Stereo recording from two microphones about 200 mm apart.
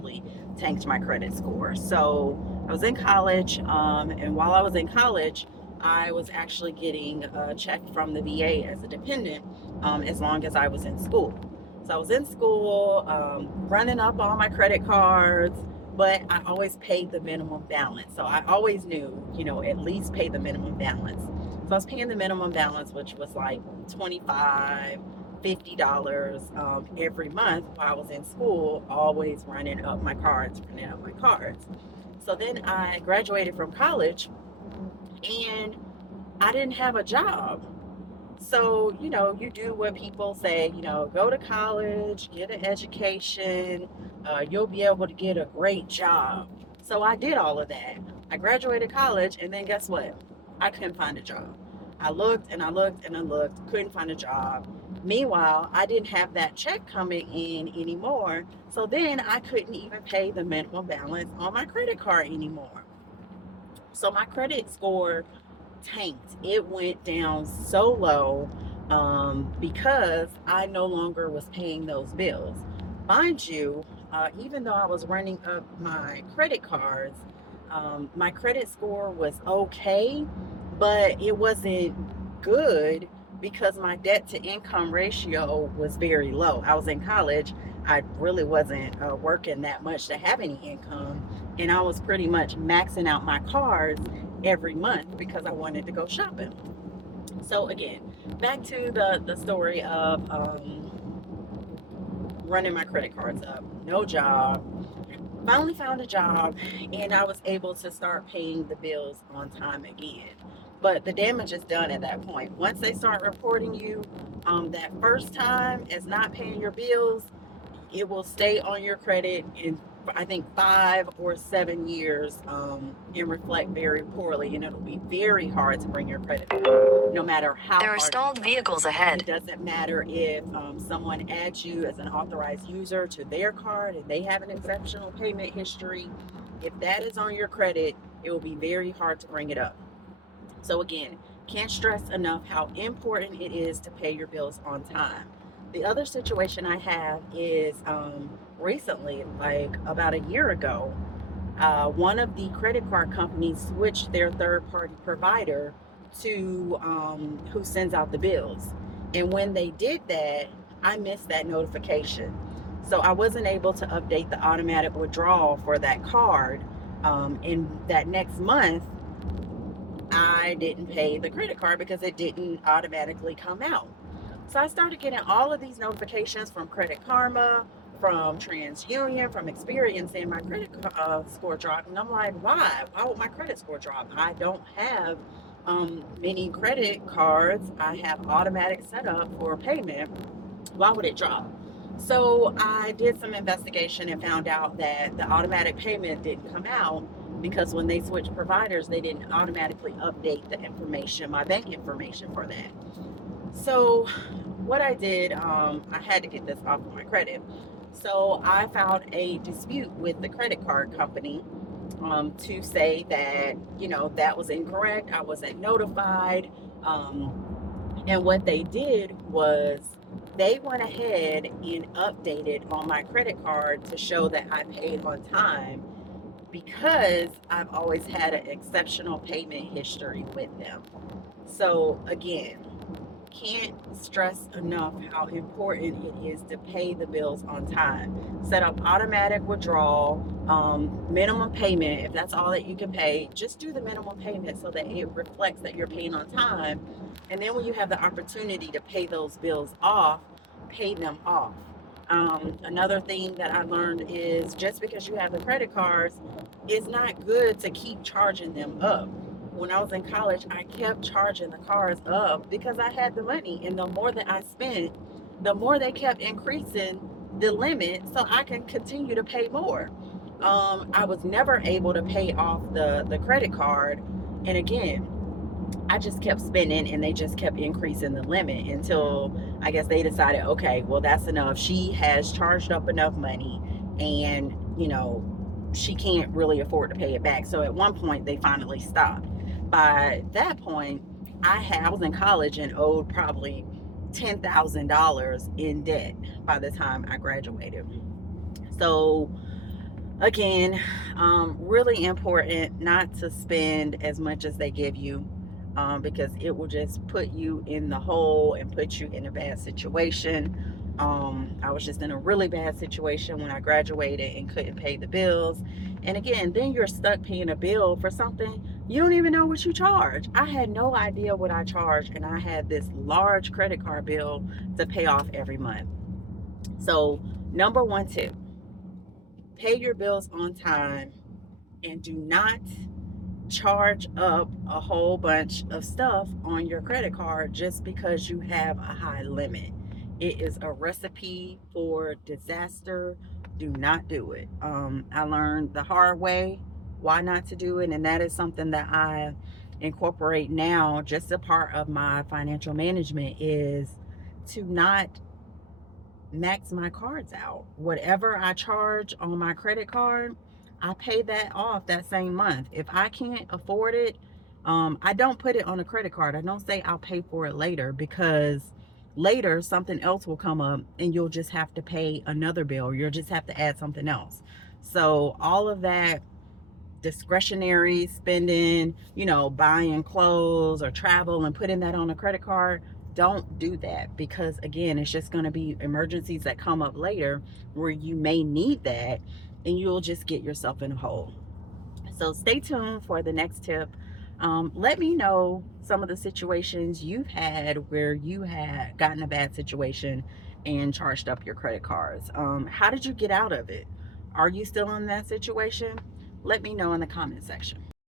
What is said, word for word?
tanked my credit score. So I was in college, um, and while I was in college, I was actually getting a check from the V A as a dependent um, as long as I was in school. So I was in school, um, running up all my credit cards, but I always paid the minimum balance. So I always knew, you know, at least pay the minimum balance. So I was paying the minimum balance, which was like twenty-five dollars, fifty dollars um, every month while I was in school, always running up my cards, running up my cards. So then I graduated from college and I didn't have a job. So, you know, you do what people say, you know, go to college, get an education, uh, you'll be able to get a great job. So I did all of that. I graduated college, and then guess what? I couldn't find a job. I looked and I looked and I looked, couldn't find a job. Meanwhile, I didn't have that check coming in anymore. So then I couldn't even pay the minimum balance on my credit card anymore. So my credit score tanked. It went down so low um, because I no longer was paying those bills. Mind you, uh, even though I was running up my credit cards, um, my credit score was okay, but it wasn't good because my debt to income ratio was very low. I was in college. I really wasn't uh, working that much to have any income, and I was pretty much maxing out my cards every month because I wanted to go shopping. So again, back to the, the story of um, running my credit cards up, no job. Finally found a job, and I was able to start paying the bills on time again. But the damage is done at that point. Once they start reporting you um, that first time as not paying your bills, it will stay on your credit in, I think, five or seven years um, and reflect very poorly. And it'll be very hard to bring your credit down, no matter how there are stalled vehicles ahead. It doesn't matter if um, someone adds you as an authorized user to their card and they have an exceptional payment history. If that is on your credit, it will be very hard to bring it up. So again, can't stress enough how important it is to pay your bills on time. The other situation I have is um, recently, like about a year ago, uh, one of the credit card companies switched their third-party provider to um, who sends out the bills. And when they did that, I missed that notification. So I wasn't able to update the automatic withdrawal for that card. Um, and that next month, I didn't pay the credit card because it didn't automatically come out. So I started getting all of these notifications from Credit Karma, from TransUnion, from Experian saying my credit uh, score dropped. And I'm like, why? Why would my credit score drop? I don't have um, many credit cards. I have automatic setup for payment. Why would it drop? So I did some investigation and found out that the automatic payment didn't come out because when they switched providers, they didn't automatically update the information, my bank information for that. So what I did, um, I had to get this off of my credit. So I filed a dispute with the credit card company um, to say that, you know, that was incorrect. I wasn't notified. Um, and what they did was they went ahead and updated on my credit card to show that I paid on time, because I've always had an exceptional payment history with them. So again, can't stress enough how important it is to pay the bills on time. Set up automatic withdrawal, um, minimum payment. If that's all that you can pay, just do the minimum payment so that it reflects that you're paying on time. And then when you have the opportunity to pay those bills off, pay them off. Um, another thing that I learned is just because you have the credit cards, it's not good to keep charging them up. When I was in college, I kept charging the cards up because I had the money, and the more that I spent, the more they kept increasing the limit so I can continue to pay more. Um, I was never able to pay off the, the credit card, and again, I just kept spending and they just kept increasing the limit until I guess they decided, okay, well, that's enough. She has charged up enough money, and, you know, she can't really afford to pay it back. So at one point they finally stopped. By that point, I, had, I was in college and owed probably ten thousand dollars in debt by the time I graduated. So again, um, really important not to spend as much as they give you, um, because it will just put you in the hole and put you in a bad situation. Um, I was just in a really bad situation when I graduated and couldn't pay the bills. And again, then you're stuck paying a bill for something you don't even know what you charge. I had no idea what I charged, and I had this large credit card bill to pay off every month. So number one tip, pay your bills on time and do not charge up a whole bunch of stuff on your credit card just because you have a high limit. It is a recipe for disaster. Do not do it. Um, I learned the hard way why not to do it, and that is something that I incorporate now. Just a part of my financial management is to not max my cards out. Whatever I charge on my credit card, I pay that off that same month. If I can't afford it, um, I don't put it on a credit card. I don't say I'll pay for it later, because later something else will come up and you'll just have to pay another bill. You'll just have to add something else. So all of that discretionary spending, you know, buying clothes or travel and putting that on a credit card, don't do that, because again, it's just going to be emergencies that come up later where you may need that, and you'll just get yourself in a hole. So stay tuned for the next tip. Um, let me know some of the situations you've had where you had gotten a bad situation and charged up your credit cards. Um, how did you get out of it? Are you still in that situation? Let me know in the comment section.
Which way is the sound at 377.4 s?
25° right (ahead or behind).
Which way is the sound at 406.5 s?
25° right (ahead or behind).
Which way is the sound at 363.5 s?
25° right (ahead or behind).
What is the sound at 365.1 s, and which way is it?
Speech, 25° right (ahead or behind).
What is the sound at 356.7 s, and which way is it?
Speech, 25° right (ahead or behind).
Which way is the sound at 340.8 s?
25° right (ahead or behind).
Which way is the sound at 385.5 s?
25° right (ahead or behind).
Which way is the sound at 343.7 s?
25° right (ahead or behind).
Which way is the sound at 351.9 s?
25° right (ahead or behind).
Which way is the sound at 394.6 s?
25° right (ahead or behind).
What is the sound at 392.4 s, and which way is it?
Speech, 25° right (ahead or behind).